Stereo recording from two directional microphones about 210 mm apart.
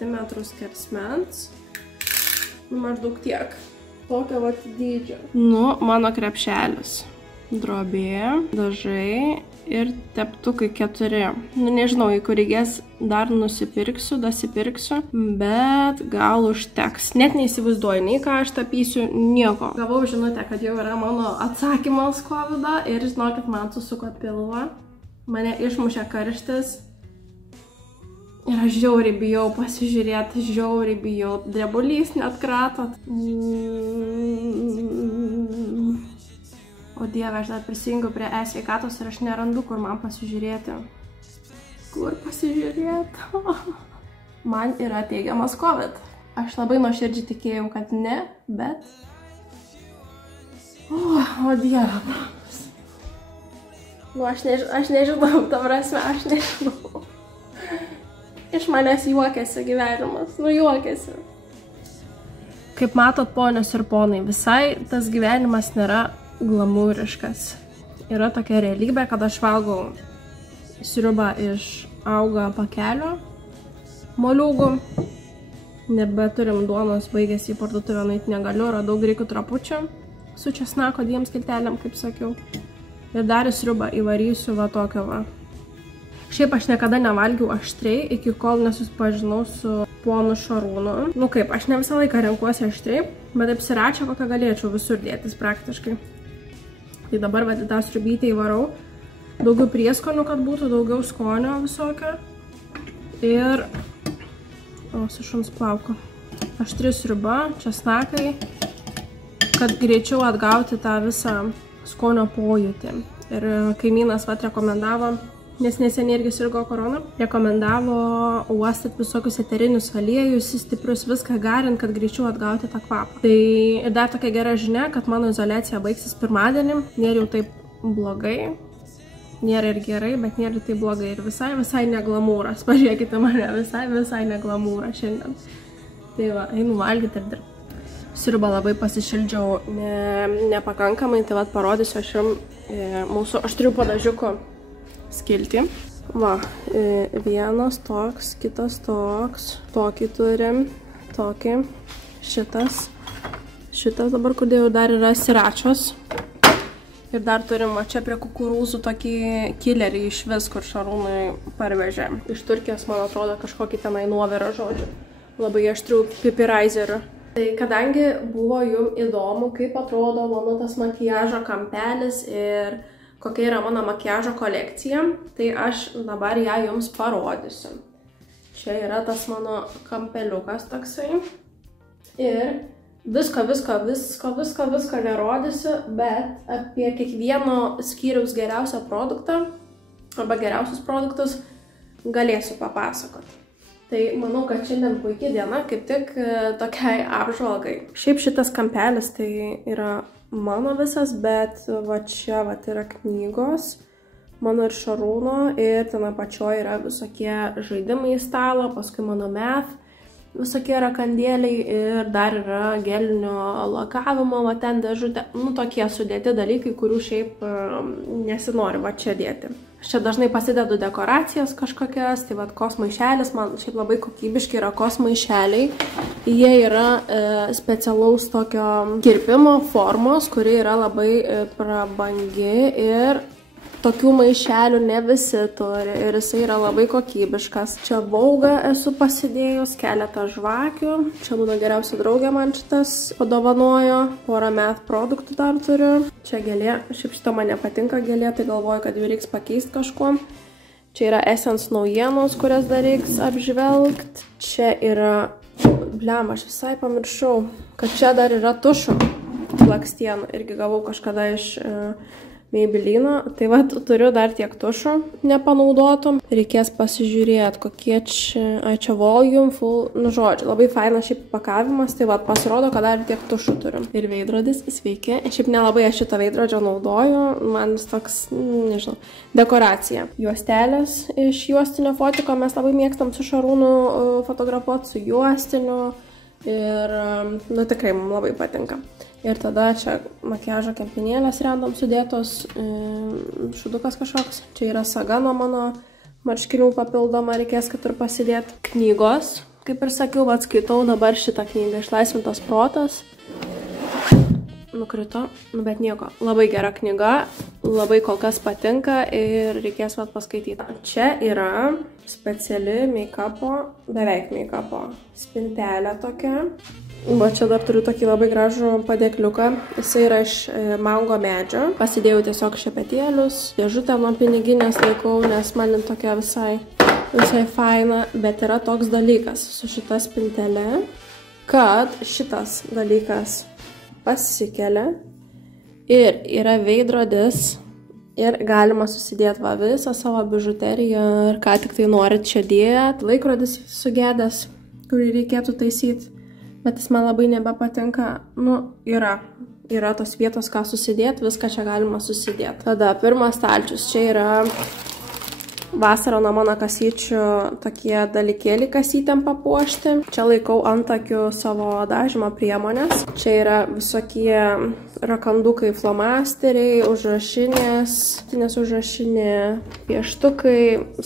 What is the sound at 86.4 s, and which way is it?
A woman's voice, 5° right (ahead or behind).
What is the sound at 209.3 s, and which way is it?
A woman's voice, 10° right (ahead or behind).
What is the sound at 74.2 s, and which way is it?
Speech, centre (ahead or behind).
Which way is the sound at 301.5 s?
Centre (ahead or behind).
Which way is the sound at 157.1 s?
10° right (ahead or behind).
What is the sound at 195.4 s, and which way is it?
A woman's voice, centre (ahead or behind).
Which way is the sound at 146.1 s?
15° right (ahead or behind).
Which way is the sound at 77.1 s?
Centre (ahead or behind).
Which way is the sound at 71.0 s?
Centre (ahead or behind).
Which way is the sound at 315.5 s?
15° right (ahead or behind).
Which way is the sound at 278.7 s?
25° right (ahead or behind).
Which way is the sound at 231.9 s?
15° right (ahead or behind).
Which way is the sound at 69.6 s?
Centre (ahead or behind).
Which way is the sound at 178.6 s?
10° left (ahead or behind).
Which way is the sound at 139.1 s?
5° right (ahead or behind).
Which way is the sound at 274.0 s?
30° right (ahead or behind).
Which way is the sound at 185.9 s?
5° right (ahead or behind).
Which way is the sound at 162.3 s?
5° right (ahead or behind).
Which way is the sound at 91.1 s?
5° right (ahead or behind).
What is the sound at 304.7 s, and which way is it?
A woman's voice, centre (ahead or behind).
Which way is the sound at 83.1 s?
Centre (ahead or behind).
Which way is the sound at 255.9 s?
15° right (ahead or behind).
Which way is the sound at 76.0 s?
10° right (ahead or behind).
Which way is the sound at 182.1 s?
Centre (ahead or behind).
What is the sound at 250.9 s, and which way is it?
A woman's voice, 5° right (ahead or behind).